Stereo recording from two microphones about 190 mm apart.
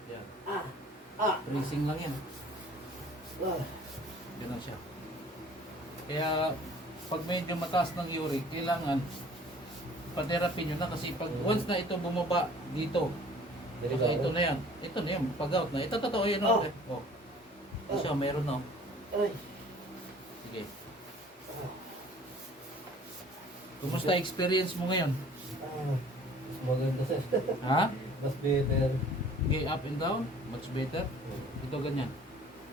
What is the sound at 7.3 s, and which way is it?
A man's voice, 25° left (ahead or behind).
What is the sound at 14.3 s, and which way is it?
A man's voice, 25° left (ahead or behind).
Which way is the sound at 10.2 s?
25° left (ahead or behind).